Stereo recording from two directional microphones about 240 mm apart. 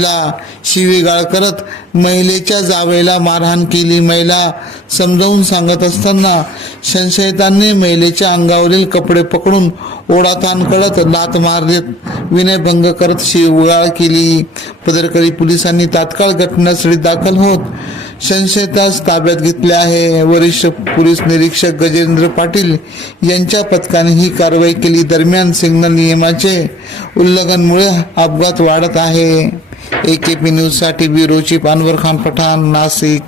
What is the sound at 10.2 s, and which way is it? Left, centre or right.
A man's voice, left.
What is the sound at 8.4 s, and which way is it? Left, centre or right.
Speech, left.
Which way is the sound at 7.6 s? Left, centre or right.
Left.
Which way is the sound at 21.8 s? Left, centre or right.
Left.